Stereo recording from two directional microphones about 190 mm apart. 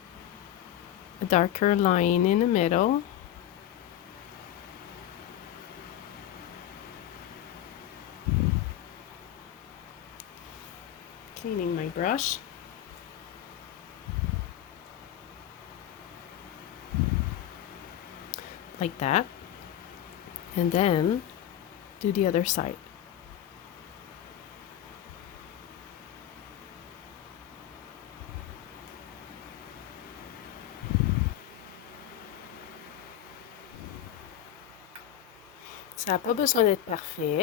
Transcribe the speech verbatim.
a darker line in the middle. Cleaning my brush. Like that. And then do the other side. Ça n'a pas besoin d'être parfait.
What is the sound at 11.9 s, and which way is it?
Speech, 40° left (ahead or behind).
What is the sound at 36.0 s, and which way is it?
Speech, 45° left (ahead or behind).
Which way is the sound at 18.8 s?
35° left (ahead or behind).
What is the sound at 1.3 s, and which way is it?
Speech, 40° left (ahead or behind).